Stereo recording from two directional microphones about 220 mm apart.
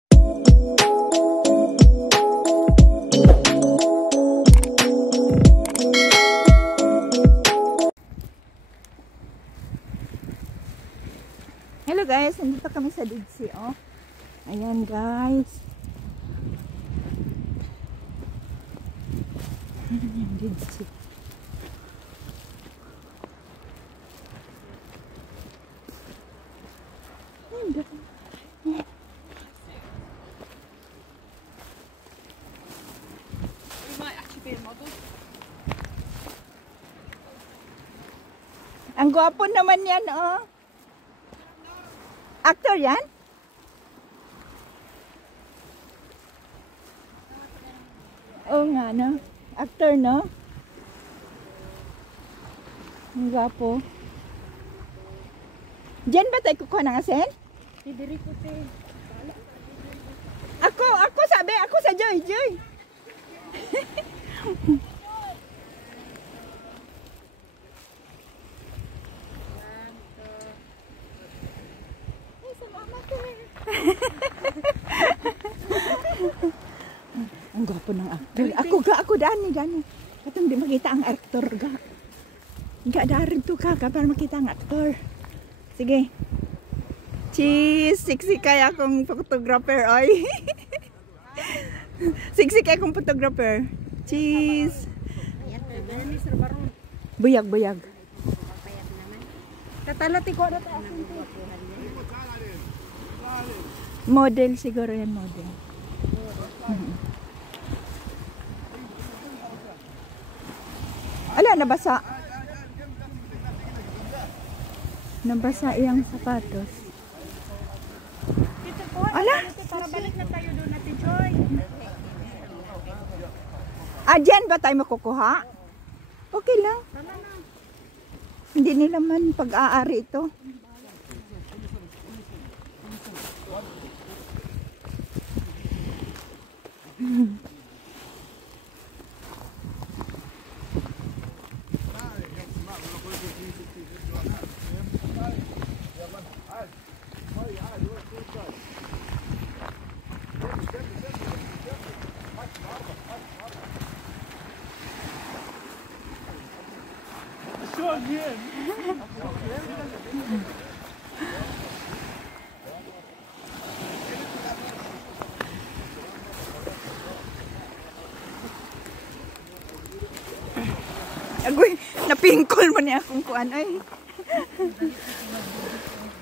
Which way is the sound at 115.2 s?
10° left (ahead or behind).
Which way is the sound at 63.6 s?
30° right (ahead or behind).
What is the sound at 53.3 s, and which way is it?
Speech, 30° right (ahead or behind).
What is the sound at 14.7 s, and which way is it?
Speech, 15° right (ahead or behind).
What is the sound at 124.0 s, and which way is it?
Speech, 15° right (ahead or behind).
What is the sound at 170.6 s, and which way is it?
Boat, 10° right (ahead or behind).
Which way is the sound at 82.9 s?
40° right (ahead or behind).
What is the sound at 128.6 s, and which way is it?
Speech, 10° right (ahead or behind).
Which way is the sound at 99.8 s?
45° left (ahead or behind).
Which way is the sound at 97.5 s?
15° right (ahead or behind).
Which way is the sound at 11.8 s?
10° right (ahead or behind).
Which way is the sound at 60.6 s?
30° right (ahead or behind).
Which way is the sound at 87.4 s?
40° right (ahead or behind).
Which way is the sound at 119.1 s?
10° left (ahead or behind).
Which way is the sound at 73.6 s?
10° right (ahead or behind).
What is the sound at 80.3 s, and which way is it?
Speech, 30° right (ahead or behind).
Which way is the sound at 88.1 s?
40° right (ahead or behind).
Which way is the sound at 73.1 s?
15° left (ahead or behind).